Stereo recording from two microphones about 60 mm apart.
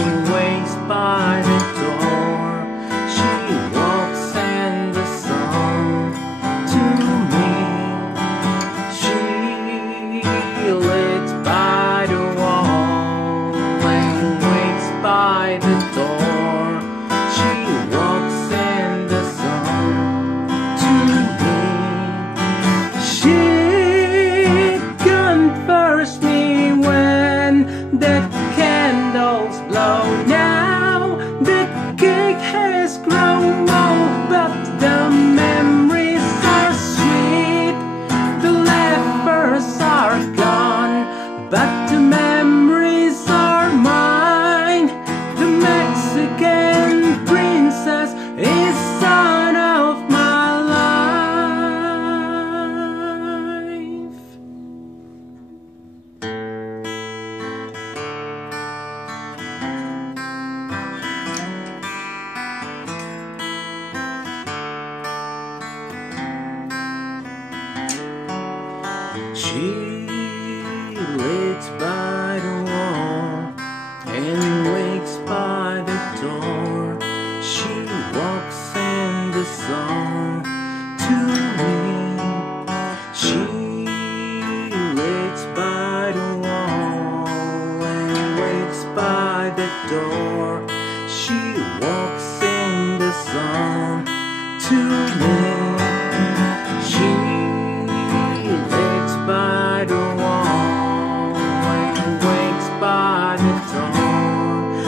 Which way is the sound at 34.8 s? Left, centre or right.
Centre.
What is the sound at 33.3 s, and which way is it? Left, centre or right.
Music, right.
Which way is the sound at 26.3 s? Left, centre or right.
Centre.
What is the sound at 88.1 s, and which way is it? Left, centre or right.
Music, centre.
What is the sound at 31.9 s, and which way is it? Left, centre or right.
Music, centre.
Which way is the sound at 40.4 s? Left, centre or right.
Centre.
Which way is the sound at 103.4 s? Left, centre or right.
Right.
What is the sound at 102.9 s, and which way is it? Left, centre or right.
Music, centre.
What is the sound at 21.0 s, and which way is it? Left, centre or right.
Music, centre.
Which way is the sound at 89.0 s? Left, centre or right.
Centre.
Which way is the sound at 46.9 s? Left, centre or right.
Right.